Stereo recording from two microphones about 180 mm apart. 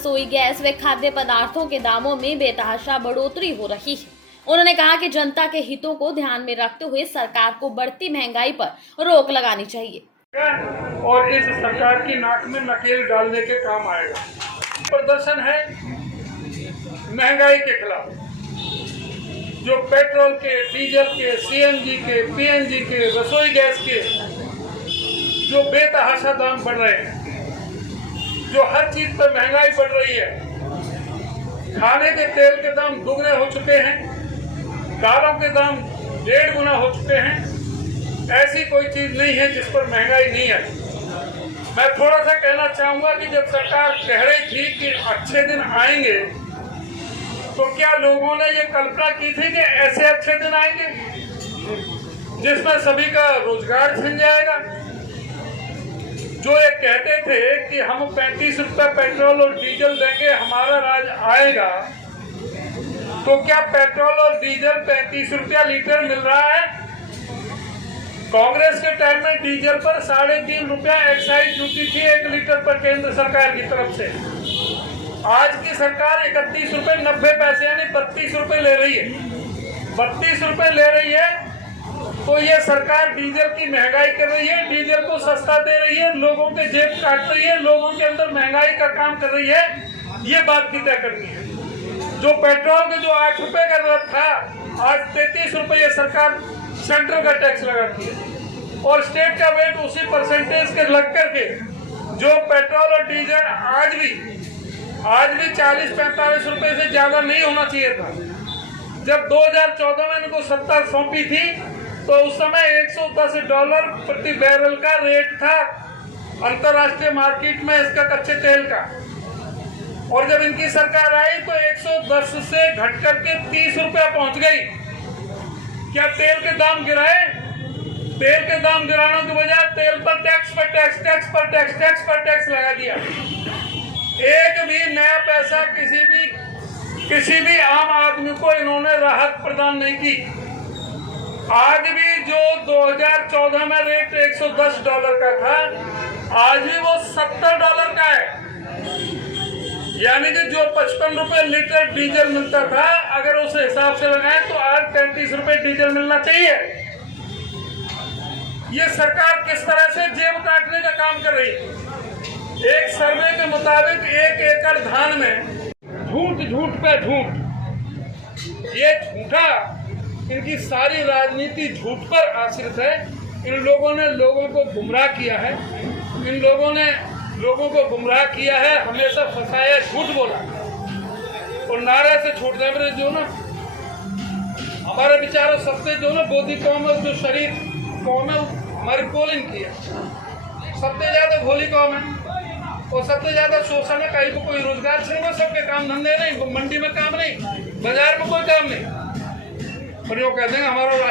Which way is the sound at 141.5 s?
40° left (ahead or behind).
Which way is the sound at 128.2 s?
35° left (ahead or behind).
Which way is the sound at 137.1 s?
40° left (ahead or behind).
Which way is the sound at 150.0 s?
30° left (ahead or behind).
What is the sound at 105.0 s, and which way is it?
A man's voice, 35° left (ahead or behind).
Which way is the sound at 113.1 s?
40° left (ahead or behind).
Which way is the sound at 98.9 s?
35° left (ahead or behind).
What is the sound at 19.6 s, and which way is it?
A woman's voice, 35° left (ahead or behind).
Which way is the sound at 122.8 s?
35° left (ahead or behind).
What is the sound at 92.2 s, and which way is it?
A man's voice, 35° left (ahead or behind).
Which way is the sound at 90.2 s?
35° left (ahead or behind).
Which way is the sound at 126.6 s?
40° left (ahead or behind).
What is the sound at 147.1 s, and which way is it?
Speech, 30° left (ahead or behind).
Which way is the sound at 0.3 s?
35° left (ahead or behind).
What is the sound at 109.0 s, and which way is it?
A man's voice, 35° left (ahead or behind).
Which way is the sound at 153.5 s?
30° left (ahead or behind).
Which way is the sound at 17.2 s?
35° left (ahead or behind).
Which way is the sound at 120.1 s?
40° left (ahead or behind).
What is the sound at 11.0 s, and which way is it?
A woman's voice, 35° left (ahead or behind).